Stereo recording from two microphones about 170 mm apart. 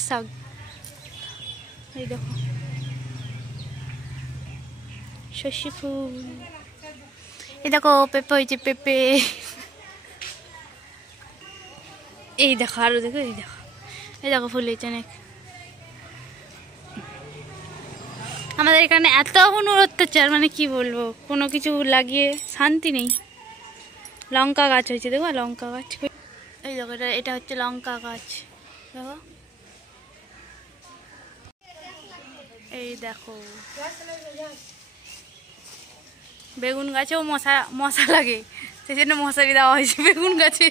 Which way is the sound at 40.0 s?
20° left (ahead or behind).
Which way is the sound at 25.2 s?
5° right (ahead or behind).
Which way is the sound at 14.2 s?
5° left (ahead or behind).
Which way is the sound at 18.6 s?
10° right (ahead or behind).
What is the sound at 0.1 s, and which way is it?
A woman's voice, 5° left (ahead or behind).